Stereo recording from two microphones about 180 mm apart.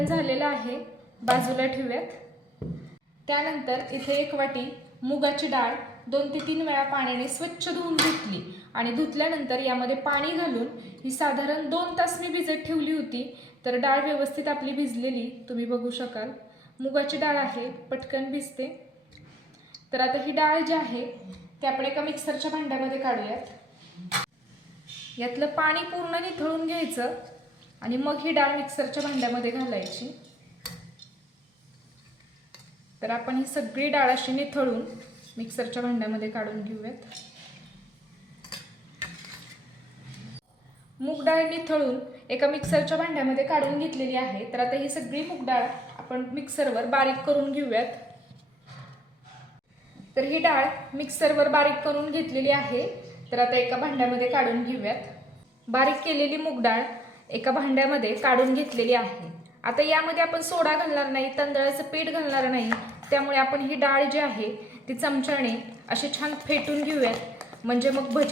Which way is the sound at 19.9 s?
20° right (ahead or behind).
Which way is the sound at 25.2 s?
10° right (ahead or behind).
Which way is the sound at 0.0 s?
10° right (ahead or behind).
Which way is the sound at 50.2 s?
15° right (ahead or behind).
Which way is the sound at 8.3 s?
20° right (ahead or behind).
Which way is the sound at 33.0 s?
10° right (ahead or behind).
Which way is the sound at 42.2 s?
Centre (ahead or behind).